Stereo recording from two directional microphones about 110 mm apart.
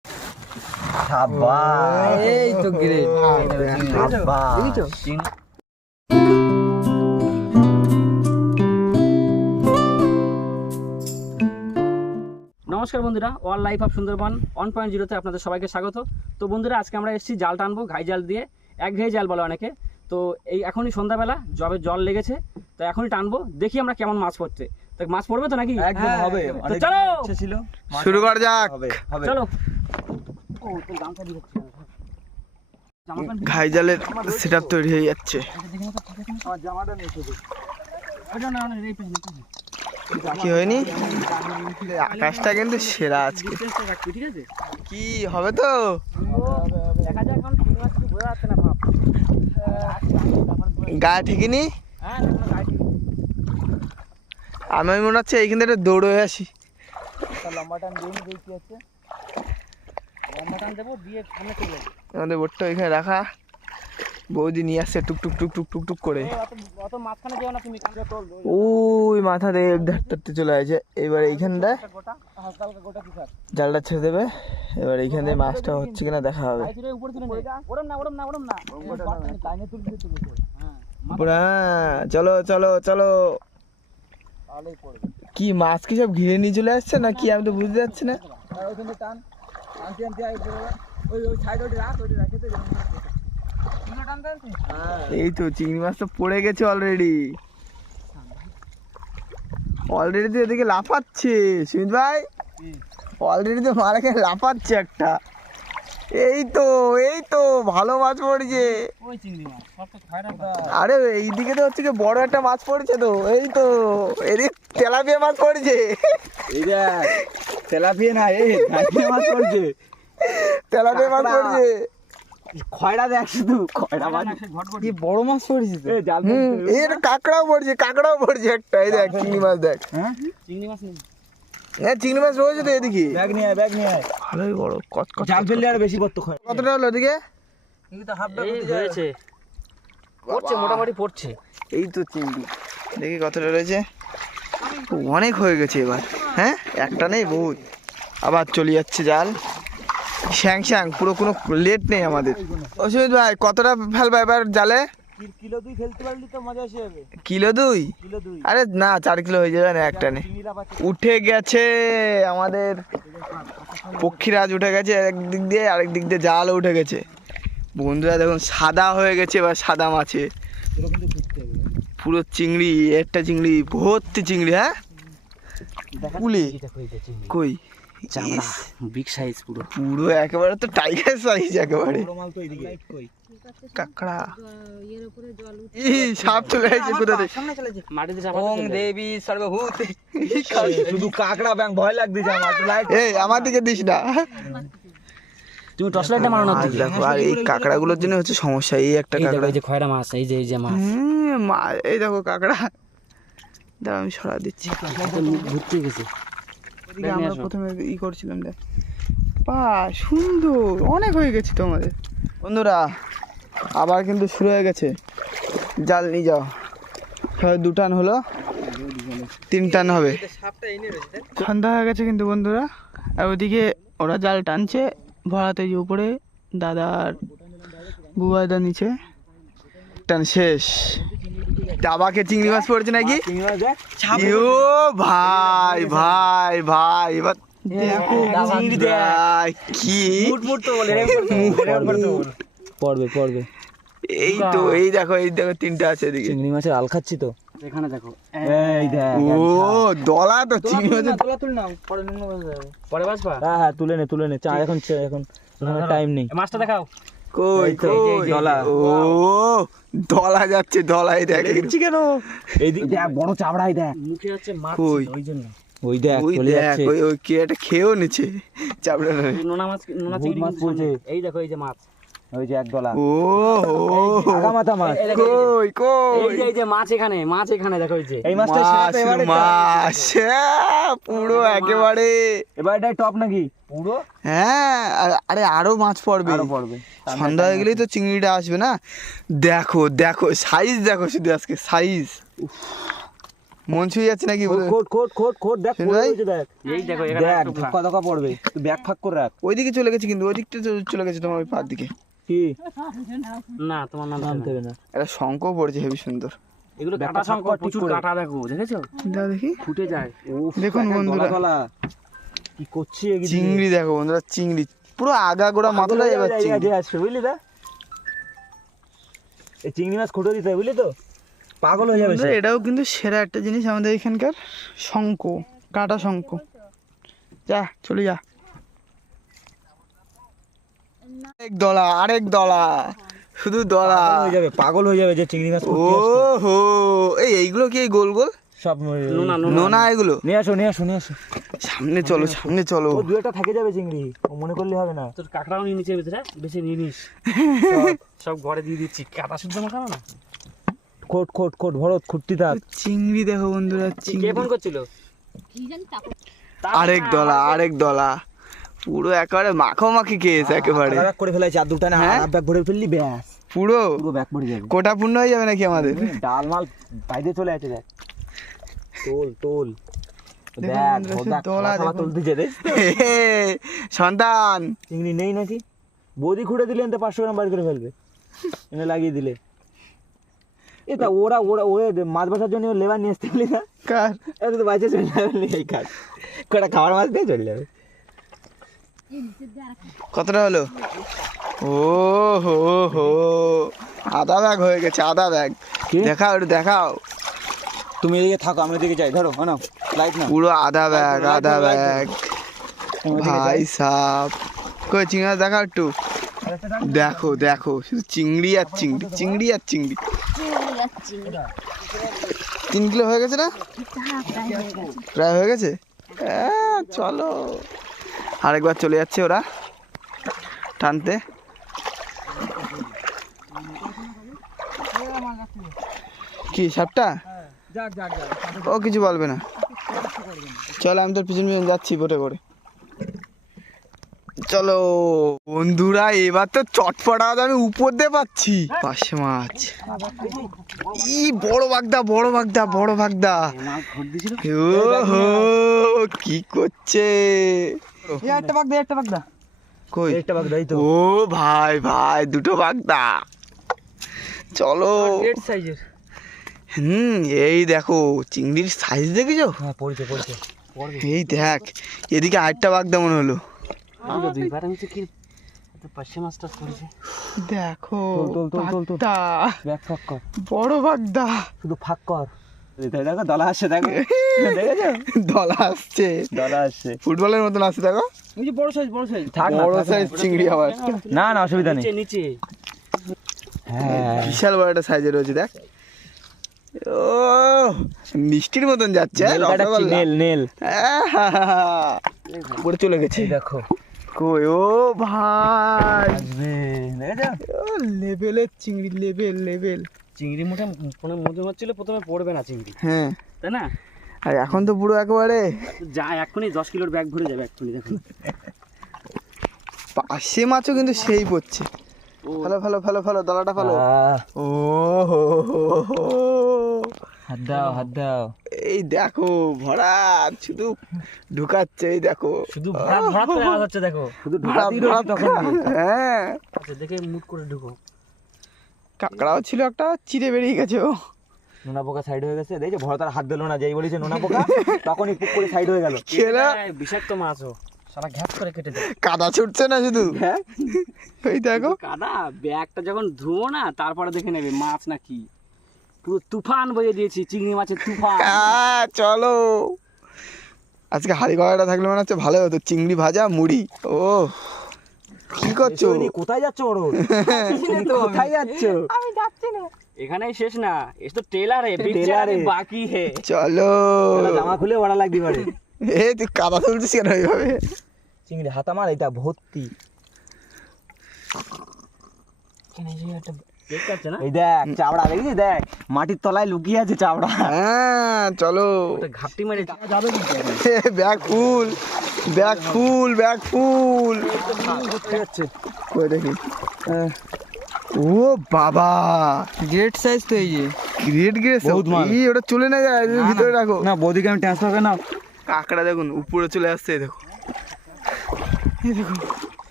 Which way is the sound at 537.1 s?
35° left (ahead or behind).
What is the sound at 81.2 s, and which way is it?
Speech, 90° left.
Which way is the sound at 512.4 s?
20° right (ahead or behind).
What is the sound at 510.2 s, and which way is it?
Speech, centre (ahead or behind).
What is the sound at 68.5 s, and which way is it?
Speech, 35° left (ahead or behind).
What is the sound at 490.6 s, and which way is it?
Speech, centre (ahead or behind).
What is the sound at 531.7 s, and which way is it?
Speech, 5° left (ahead or behind).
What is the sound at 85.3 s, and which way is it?
Speech, 60° left (ahead or behind).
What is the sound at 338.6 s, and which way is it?
Speech, 90° right.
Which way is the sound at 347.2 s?
10° right (ahead or behind).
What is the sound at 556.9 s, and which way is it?
Speech, 15° right (ahead or behind).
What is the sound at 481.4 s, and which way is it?
Speech, 15° left (ahead or behind).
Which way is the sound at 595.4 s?
10° right (ahead or behind).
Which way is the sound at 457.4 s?
5° right (ahead or behind).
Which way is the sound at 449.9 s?
Centre (ahead or behind).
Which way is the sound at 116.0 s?
15° left (ahead or behind).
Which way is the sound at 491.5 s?
30° right (ahead or behind).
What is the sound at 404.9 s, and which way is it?
Speech, 5° left (ahead or behind).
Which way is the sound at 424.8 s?
15° right (ahead or behind).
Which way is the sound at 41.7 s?
35° right (ahead or behind).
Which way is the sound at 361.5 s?
85° right.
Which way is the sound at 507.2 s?
65° right (ahead or behind).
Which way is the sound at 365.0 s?
20° right (ahead or behind).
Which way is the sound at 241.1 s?
5° right (ahead or behind).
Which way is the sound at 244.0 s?
5° left (ahead or behind).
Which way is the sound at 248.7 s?
10° right (ahead or behind).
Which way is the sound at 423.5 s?
35° left (ahead or behind).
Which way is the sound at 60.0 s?
30° right (ahead or behind).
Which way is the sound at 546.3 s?
Centre (ahead or behind).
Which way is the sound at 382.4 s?
10° left (ahead or behind).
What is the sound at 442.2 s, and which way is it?
Speech, 15° left (ahead or behind).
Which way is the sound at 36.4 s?
15° left (ahead or behind).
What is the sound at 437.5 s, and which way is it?
Speech, 40° left (ahead or behind).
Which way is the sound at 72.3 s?
90° right.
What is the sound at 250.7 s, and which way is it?
Speech, 40° right (ahead or behind).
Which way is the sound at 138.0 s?
20° left (ahead or behind).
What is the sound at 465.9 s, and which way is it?
Speech, 5° left (ahead or behind).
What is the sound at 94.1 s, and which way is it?
Speech, 35° left (ahead or behind).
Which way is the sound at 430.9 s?
75° left (ahead or behind).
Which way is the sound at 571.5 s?
50° right (ahead or behind).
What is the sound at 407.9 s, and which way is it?
Speech, 5° right (ahead or behind).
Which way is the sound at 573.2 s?
10° right (ahead or behind).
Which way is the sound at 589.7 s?
20° right (ahead or behind).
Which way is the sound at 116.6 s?
30° right (ahead or behind).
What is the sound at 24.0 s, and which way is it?
Speech, 30° left (ahead or behind).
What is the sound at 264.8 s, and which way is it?
Speech, 5° right (ahead or behind).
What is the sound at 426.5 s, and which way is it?
Speech, 50° left (ahead or behind).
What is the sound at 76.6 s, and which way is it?
Speech, 40° right (ahead or behind).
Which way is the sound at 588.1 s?
35° right (ahead or behind).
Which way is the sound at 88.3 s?
40° right (ahead or behind).